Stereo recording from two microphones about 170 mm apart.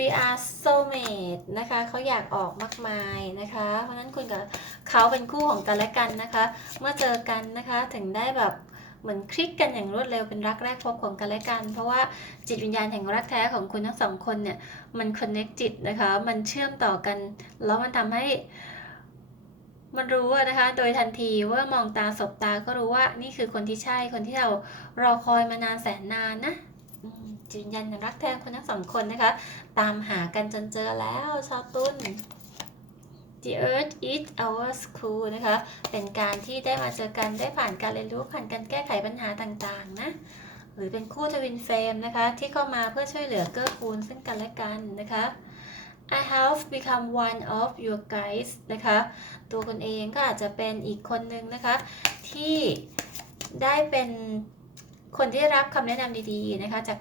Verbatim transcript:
we are soulmate นะคะเขาอยากออกมากมายนะคะเพราะนั้นคุณกับเขาเป็นคู่ของกันและกันนะคะเมื่อเจอกันนะคะถึงได้แบบเหมือนคลิกกันอย่างรวดเร็วเป็นรักแรกพบของกันและกันเพราะว่าจิตวิญญาณแห่งรักแท้ของคุณทั้งสองคนเนี่ยมันคอนเนคจิตนะคะมันเชื่อมต่อกันแล้วมันทำให้มันรู้นะคะโดยทันทีว่ามองตาสบตาก็รู้ว่านี่คือคนที่ใช่คนที่เรารอคอยมานานแสนนานนะจิตวิญญาณแห่งรักแท้คนทั้งสองคนนะคะตามหากันจนเจอแล้วชาวตุลThe Earth is our school นะคะเป็นการที่ได้มาเจอกันได้ผ่านการเรียนรู้ผ่านการแก้ไขปัญหาต่างๆนะหรือเป็นคู่ทวินเฟรมนะคะที่เข้ามาเพื่อช่วยเหลือเกื้อกูลซึ่งกันและกันนะคะ I have become one of your guides นะคะตัวคุณเองก็อาจจะเป็นอีกคนนึงนะคะที่ได้เป็นคนที่รับคำแนะนำดีๆนะคะจาก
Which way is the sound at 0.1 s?
40° left (ahead or behind).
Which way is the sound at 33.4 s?
40° left (ahead or behind).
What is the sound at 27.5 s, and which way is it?
A woman's voice, 40° left (ahead or behind).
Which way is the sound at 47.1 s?
50° left (ahead or behind).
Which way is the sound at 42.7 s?
45° left (ahead or behind).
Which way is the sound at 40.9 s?
40° left (ahead or behind).